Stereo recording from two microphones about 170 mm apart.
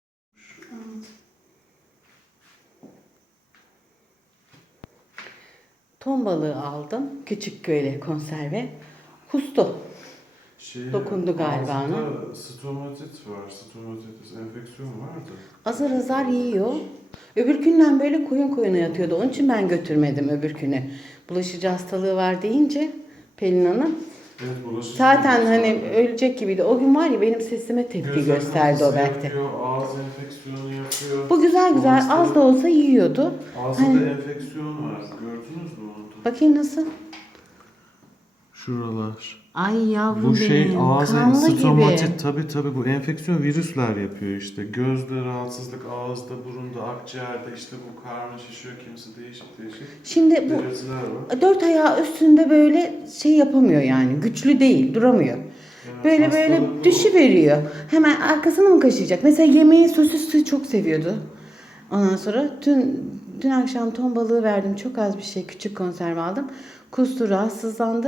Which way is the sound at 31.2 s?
Centre (ahead or behind).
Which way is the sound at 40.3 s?
30° left (ahead or behind).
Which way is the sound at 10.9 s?
5° left (ahead or behind).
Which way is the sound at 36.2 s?
Centre (ahead or behind).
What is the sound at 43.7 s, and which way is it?
Speech, 10° left (ahead or behind).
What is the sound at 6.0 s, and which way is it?
Speech, 5° left (ahead or behind).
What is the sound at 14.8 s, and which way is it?
A woman's voice, 10° right (ahead or behind).